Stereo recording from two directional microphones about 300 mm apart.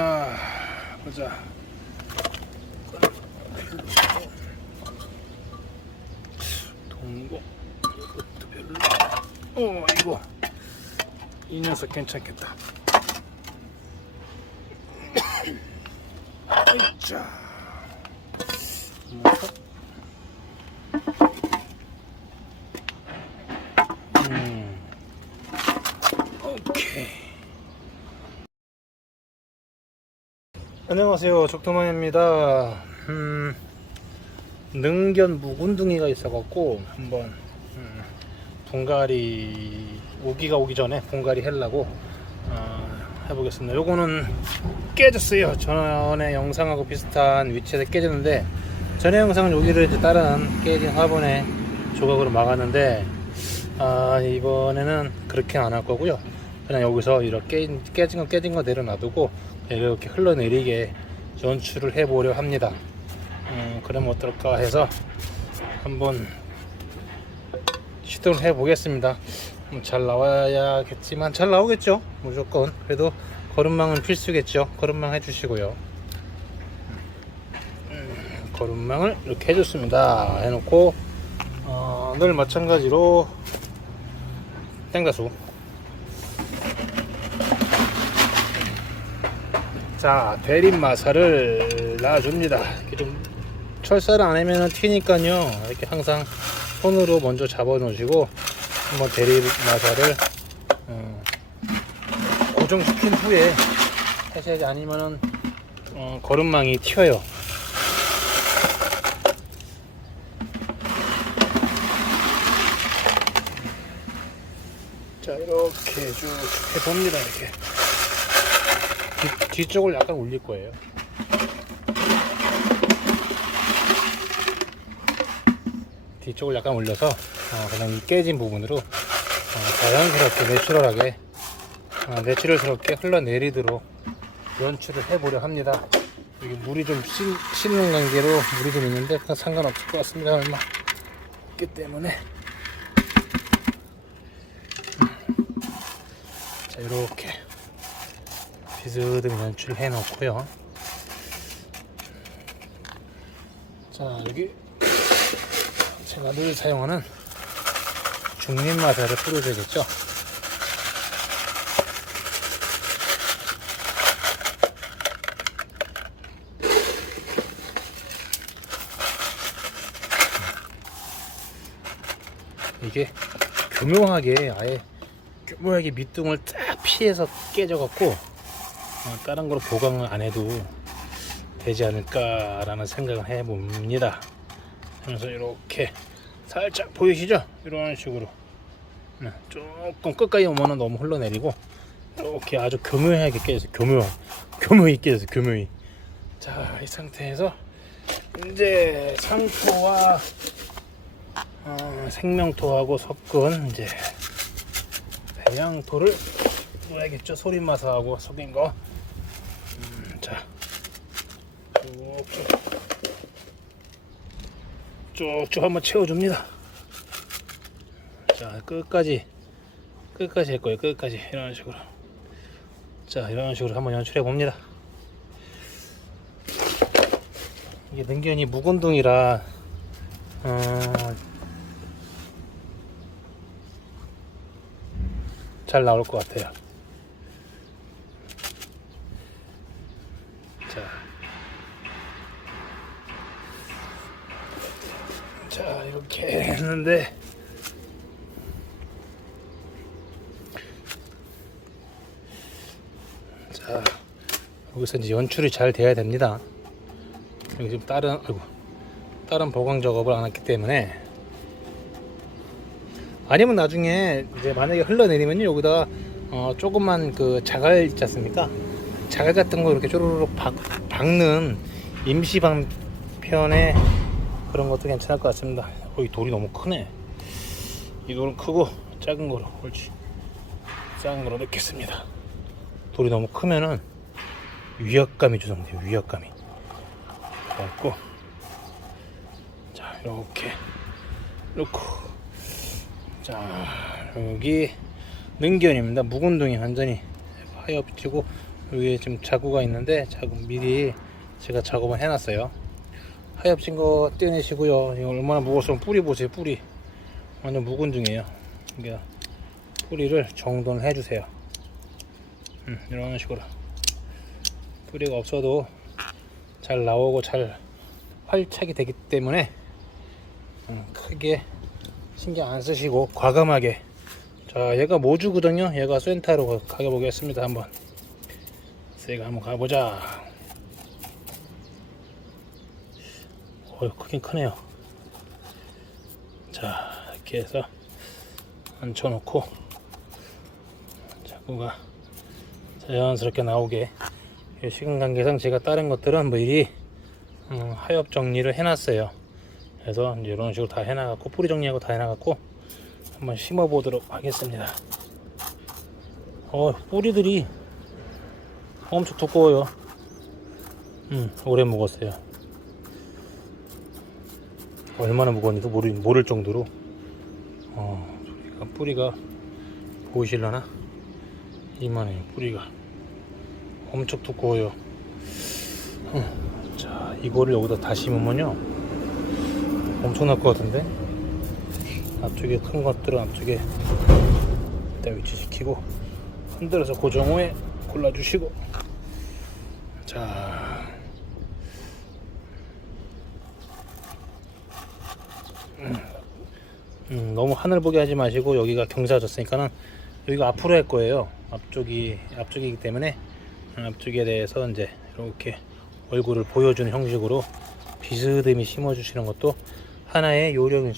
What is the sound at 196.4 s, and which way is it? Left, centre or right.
Speech, centre.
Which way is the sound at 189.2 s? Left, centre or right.
Centre.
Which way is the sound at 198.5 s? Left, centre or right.
Centre.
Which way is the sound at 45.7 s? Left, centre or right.
Centre.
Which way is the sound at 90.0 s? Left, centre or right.
Centre.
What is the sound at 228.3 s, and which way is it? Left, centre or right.
Speech, centre.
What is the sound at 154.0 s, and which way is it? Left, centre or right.
Speech, centre.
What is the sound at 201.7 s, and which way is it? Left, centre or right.
Speech, centre.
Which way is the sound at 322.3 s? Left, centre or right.
Centre.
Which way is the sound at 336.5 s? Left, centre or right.
Centre.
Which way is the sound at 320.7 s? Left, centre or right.
Centre.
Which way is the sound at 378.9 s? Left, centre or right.
Left.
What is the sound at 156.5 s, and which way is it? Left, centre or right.
Speech, centre.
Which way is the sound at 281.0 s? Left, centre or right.
Centre.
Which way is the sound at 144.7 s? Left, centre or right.
Left.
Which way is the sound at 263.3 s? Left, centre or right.
Centre.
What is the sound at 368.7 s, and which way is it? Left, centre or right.
Speech, centre.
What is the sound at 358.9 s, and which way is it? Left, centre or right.
Speech, centre.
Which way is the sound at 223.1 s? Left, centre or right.
Centre.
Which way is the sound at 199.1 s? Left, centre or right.
Left.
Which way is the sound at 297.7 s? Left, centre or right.
Centre.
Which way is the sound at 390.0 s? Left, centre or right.
Centre.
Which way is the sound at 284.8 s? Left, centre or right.
Centre.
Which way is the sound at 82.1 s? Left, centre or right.
Centre.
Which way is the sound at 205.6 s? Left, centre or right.
Centre.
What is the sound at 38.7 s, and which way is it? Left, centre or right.
Speech, centre.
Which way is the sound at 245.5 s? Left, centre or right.
Left.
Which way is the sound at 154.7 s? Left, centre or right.
Right.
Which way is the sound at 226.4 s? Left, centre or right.
Left.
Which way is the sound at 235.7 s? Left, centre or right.
Centre.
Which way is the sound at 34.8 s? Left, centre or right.
Centre.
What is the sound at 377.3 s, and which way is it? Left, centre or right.
Speech, centre.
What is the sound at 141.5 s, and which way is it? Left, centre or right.
Speech, centre.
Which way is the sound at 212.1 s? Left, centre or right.
Left.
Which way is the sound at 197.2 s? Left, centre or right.
Centre.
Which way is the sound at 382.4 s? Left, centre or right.
Centre.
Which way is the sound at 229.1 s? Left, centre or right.
Centre.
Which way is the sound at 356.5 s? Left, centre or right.
Centre.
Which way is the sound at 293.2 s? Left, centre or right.
Centre.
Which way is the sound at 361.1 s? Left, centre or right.
Centre.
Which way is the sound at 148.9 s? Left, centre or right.
Centre.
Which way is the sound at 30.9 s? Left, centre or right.
Centre.